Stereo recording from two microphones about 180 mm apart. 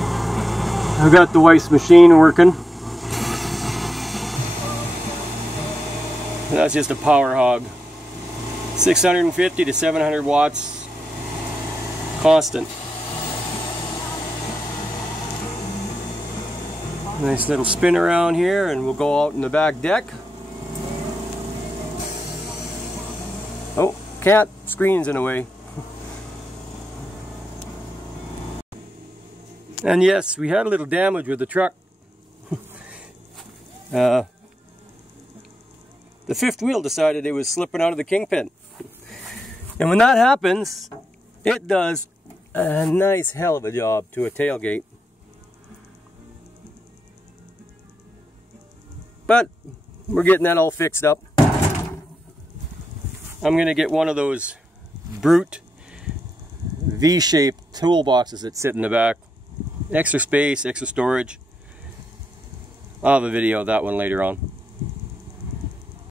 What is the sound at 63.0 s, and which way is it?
Speech, 5° right (ahead or behind).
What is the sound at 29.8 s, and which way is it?
Speech, centre (ahead or behind).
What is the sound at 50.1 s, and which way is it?
Speech, 10° left (ahead or behind).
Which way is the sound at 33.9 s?
Centre (ahead or behind).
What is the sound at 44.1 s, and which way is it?
Speech, 10° left (ahead or behind).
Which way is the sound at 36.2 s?
Centre (ahead or behind).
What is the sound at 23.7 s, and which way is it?
Speech, 15° left (ahead or behind).